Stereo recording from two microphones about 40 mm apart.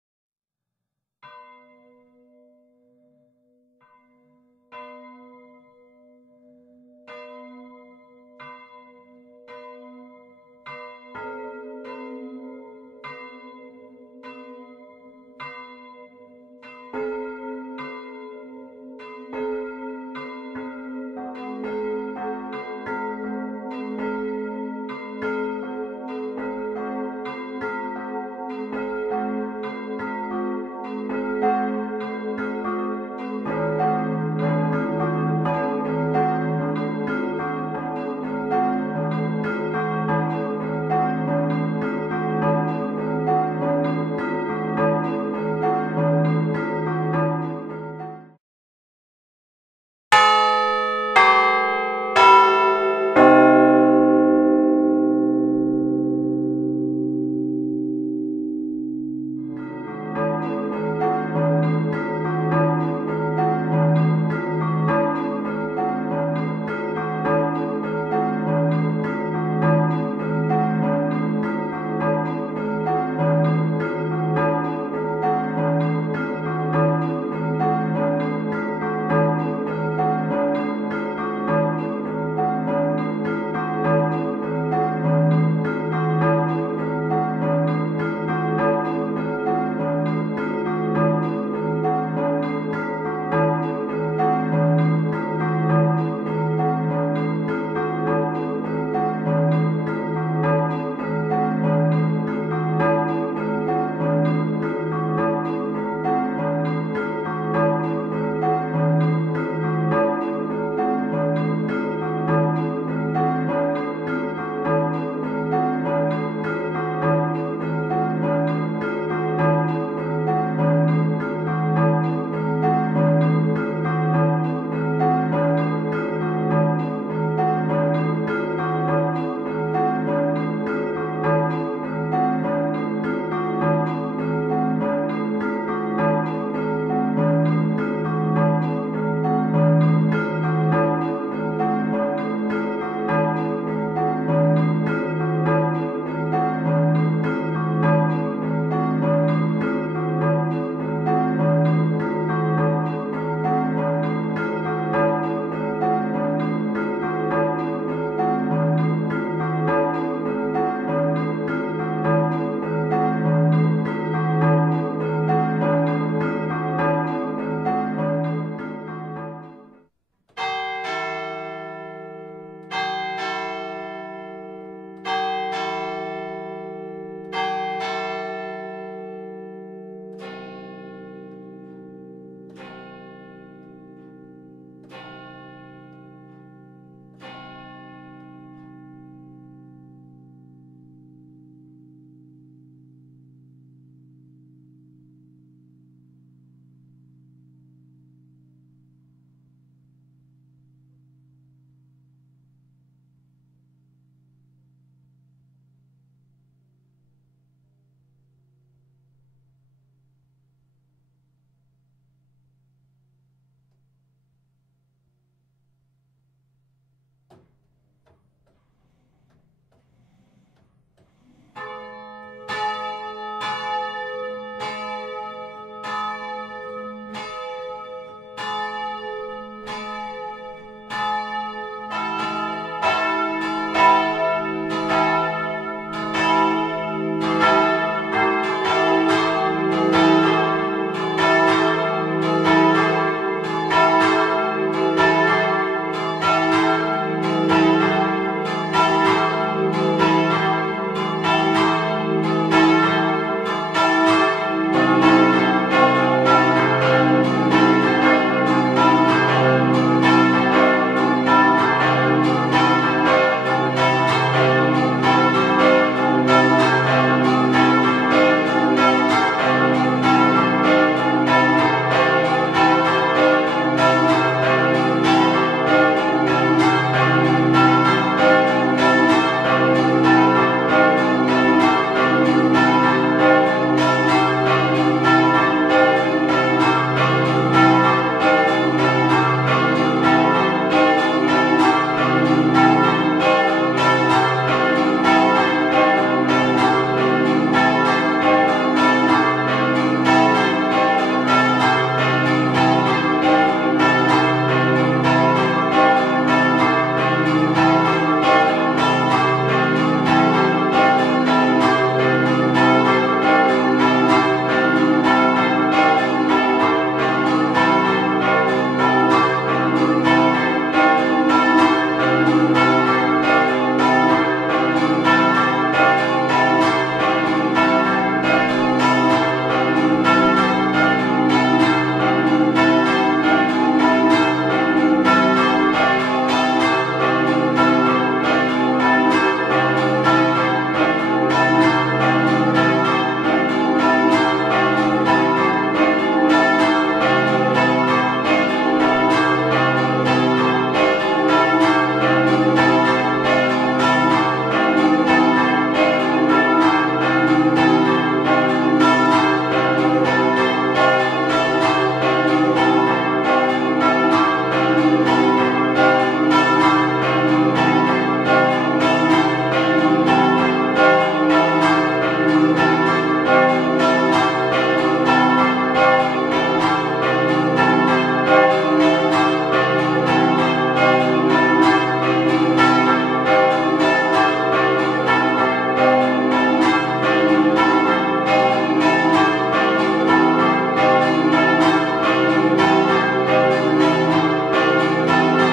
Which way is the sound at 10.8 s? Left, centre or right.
Centre.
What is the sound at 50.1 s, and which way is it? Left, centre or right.
Bell, centre.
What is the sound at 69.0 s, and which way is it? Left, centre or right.
Change ringing, centre.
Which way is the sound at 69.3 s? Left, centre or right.
Left.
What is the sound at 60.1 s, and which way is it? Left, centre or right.
Church bell, left.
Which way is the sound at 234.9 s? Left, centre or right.
Centre.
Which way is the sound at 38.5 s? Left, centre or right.
Left.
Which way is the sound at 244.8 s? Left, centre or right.
Centre.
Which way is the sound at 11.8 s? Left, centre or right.
Centre.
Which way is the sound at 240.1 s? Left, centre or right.
Centre.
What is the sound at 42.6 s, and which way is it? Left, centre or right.
Change ringing, centre.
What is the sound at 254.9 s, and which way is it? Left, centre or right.
Change ringing, centre.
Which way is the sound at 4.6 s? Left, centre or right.
Centre.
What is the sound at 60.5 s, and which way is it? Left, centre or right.
Change ringing, left.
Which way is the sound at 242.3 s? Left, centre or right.
Centre.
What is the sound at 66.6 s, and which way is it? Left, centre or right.
Change ringing, centre.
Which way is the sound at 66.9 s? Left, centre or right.
Left.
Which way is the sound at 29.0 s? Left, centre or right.
Left.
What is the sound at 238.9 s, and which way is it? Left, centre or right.
Church bell, centre.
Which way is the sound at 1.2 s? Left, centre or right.
Centre.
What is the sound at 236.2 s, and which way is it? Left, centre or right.
Church bell, centre.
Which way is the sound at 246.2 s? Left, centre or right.
Centre.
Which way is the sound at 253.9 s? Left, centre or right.
Centre.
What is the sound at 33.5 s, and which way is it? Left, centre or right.
Change ringing, left.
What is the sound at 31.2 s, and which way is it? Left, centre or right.
Change ringing, left.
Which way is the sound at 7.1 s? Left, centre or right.
Left.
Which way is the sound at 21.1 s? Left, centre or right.
Left.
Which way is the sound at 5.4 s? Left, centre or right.
Centre.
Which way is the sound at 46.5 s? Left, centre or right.
Left.